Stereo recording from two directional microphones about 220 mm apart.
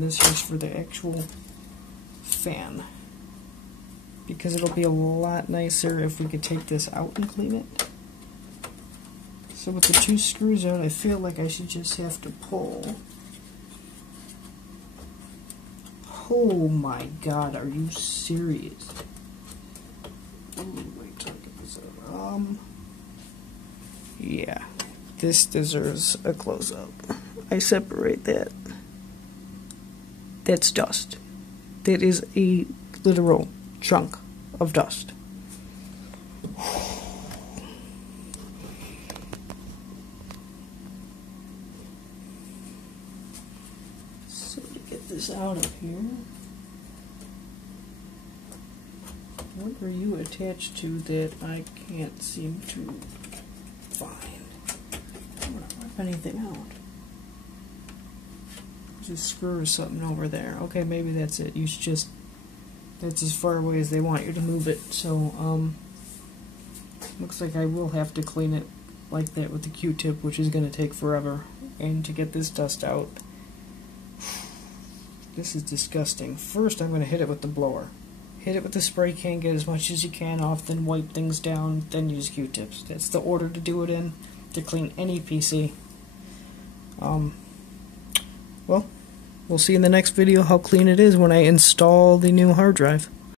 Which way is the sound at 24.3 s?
40° left (ahead or behind).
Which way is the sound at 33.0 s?
25° left (ahead or behind).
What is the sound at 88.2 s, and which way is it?
Tick-tock, 35° left (ahead or behind).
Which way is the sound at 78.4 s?
45° left (ahead or behind).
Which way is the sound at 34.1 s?
5° left (ahead or behind).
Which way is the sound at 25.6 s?
25° left (ahead or behind).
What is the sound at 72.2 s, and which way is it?
Speech, 40° left (ahead or behind).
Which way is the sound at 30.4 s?
5° left (ahead or behind).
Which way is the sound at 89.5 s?
45° left (ahead or behind).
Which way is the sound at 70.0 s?
20° left (ahead or behind).